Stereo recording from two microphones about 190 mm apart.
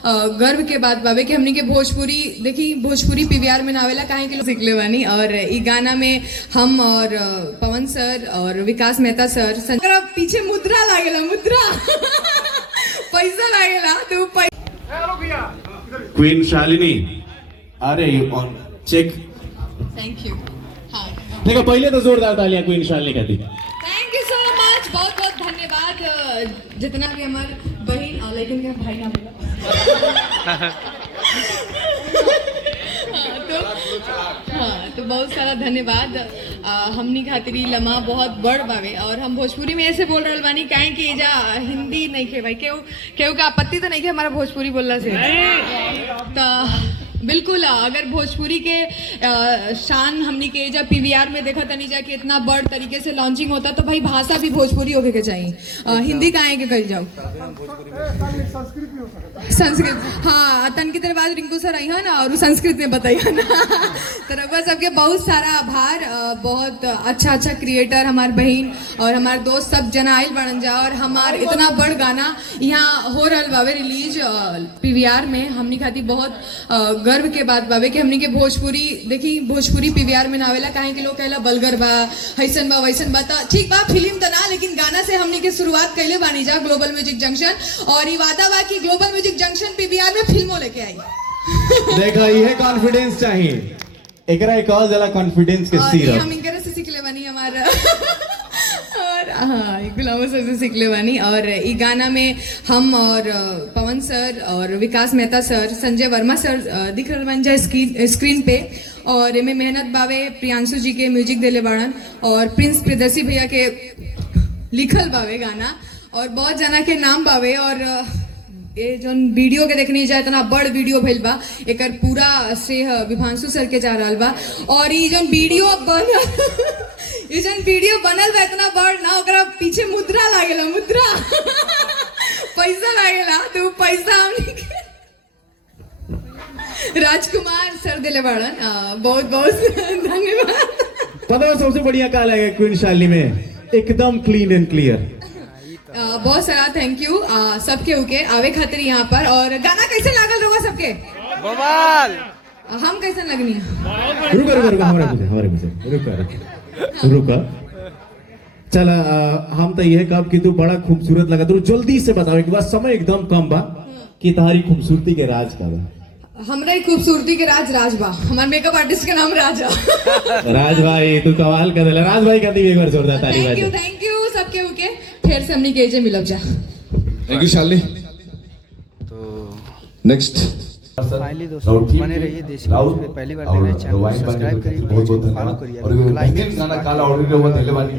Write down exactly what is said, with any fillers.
गर्व के बात बाबे कि हमने के भोजपुरी देखी भोजपुरी पीवीआर में नावेला काहे के लोग सीखले बानी और ई गाना में हम और पवन सर और विकास मेहता सर संजय पीछे मुद्रा लागेला मुद्रा पैसा लागेला तो क्वीन शालिनी अरे चेक थैंक यू हां देखो पहले तो जोरदार तालियां क्वीन शालिनी कहती थैंक यू सो मच बहुत बहुत धन्यवाद जितना भी हमारे बहन और लेकिन क्या भाई ना बोला तो हाँ तो बहुत सारा धन्यवाद हमनी खातिरी लम्हा बहुत बड़ बावे और हम भोजपुरी में ऐसे बोल रहे बानी काहे कि एजा हिंदी नहीं खे भाई केहू केहू का आपत्ति तो नहीं खे हमारा भोजपुरी बोलना से तो बिल्कुल अगर भोजपुरी के शान हमनी के जब पीवीआर में देखा तनी जा कि इतना बड़ तरीके से लॉन्चिंग होता तो भाई भाषा भी भोजपुरी होके के चाहिए हिंदी काहे के कर जाओ संस्कृत हाँ तन की तरह बात रिंकू सर आई है ना और संस्कृत में बताइए ना तो रघुआ सबके बहुत सारा आभार बहुत अच्छा अच्छा क्रिएटर हमारे बहन और हमारे दोस्त सब जना आयल बन जा और हमार इतना बड़ गाना यहाँ हो रहा बावे रिलीज पीवीआर में हमनी खाती बहुत गर्व के बात बावे कि हमनी के भोजपुरी देखी भोजपुरी पीवीआर में नावेला काहे के लोग कहला बलगर बा हैसन बा वैसन बा ठीक बा फिल्म तो ना लेकिन गाना से हमनी के शुरुआत कैले बानी जा ग्लोबल म्यूजिक जंक्शन और ये वादा बा कि ग्लोबल म्यूजिक जंक्शन पीवीआर में फिल्मों लेके आई देखा ये कॉन्फिडेंस चाहिए एकरा एक और जला कॉन्फिडेंस के सीरा हम इनकरे से सीखले बानी हमारा और हाँ गुलामो सर से सीखले बानी और ई गाना में हम और पवन सर और विकास मेहता सर संजय वर्मा सर दिख रहे बन जाए स्क्रीन स्क्रीन पे और इनमें मेहनत बावे प्रियांशु जी के म्यूजिक देले बाड़न और प्रिंस प्रियदर्शी भैया के लिखल बावे गाना और बहुत जना के नाम बावे और ये जो वीडियो के देखने जाए इतना बड़ वीडियो भेल बा एक पूरा श्रेय विभांशु सर के जा रहा बा और ये जो वीडियो बन ये जो वीडियो बनल बा इतना बड़ ना ओकरा पीछे मुद्रा लागेला मुद्रा पैसा लागेला तो पैसा हमने राजकुमार सर दिले बड़न बहुत बहुत धन्यवाद पता सबसे बढ़िया क्या लगे क्वीन शालिनी में एकदम क्लीन एंड क्लियर Uh, बहुत सारा थैंक यू uh, सबके उके आवे खातिर यहाँ पर और गाना कैसे लागल होगा सबके बवाल uh, हम कैसे लगनी रुको रुको रुको हमारे पीछे हमारे पीछे रुको रुको चला uh, हम तो यह कब कि तू बड़ा खूबसूरत लगा तू जल्दी से बतावे कि बस समय एकदम कम बा कि तुम्हारी खूबसूरती के राज का बा हमरा खूबसूरती के राज राज बा हमारे मेकअप आर्टिस्ट के नाम राज राज भाई तू कमाल कर देला राज भाई का दी एक बार जोरदार ताली बजा थैंक यू थैंक यू सबके उके फिर से हमने केजे मिलब जा थैंक यू शालिनी तो नेक्स्ट फाइनली दोस्तों बने रहिए देश की पहली बार देख रहे हैं चैनल सब्सक्राइब करिए फॉलो करिए और लाइक गाना काला ऑर्डर के हुआ दिले वाली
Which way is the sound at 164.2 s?
35° right (ahead or behind).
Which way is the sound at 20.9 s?
25° right (ahead or behind).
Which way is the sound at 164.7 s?
35° right (ahead or behind).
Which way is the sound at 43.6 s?
15° left (ahead or behind).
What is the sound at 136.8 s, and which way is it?
Speech, 55° right (ahead or behind).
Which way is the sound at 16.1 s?
15° right (ahead or behind).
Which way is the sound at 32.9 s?
40° right (ahead or behind).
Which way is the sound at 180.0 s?
50° right (ahead or behind).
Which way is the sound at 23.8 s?
35° right (ahead or behind).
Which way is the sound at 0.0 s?
60° right (ahead or behind).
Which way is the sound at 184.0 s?
20° right (ahead or behind).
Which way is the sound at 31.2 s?
40° right (ahead or behind).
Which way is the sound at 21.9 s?
20° right (ahead or behind).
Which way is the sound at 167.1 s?
50° right (ahead or behind).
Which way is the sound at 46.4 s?
40° right (ahead or behind).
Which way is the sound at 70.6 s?
55° right (ahead or behind).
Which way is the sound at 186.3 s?
20° right (ahead or behind).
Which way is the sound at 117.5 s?
55° right (ahead or behind).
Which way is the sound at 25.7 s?
35° right (ahead or behind).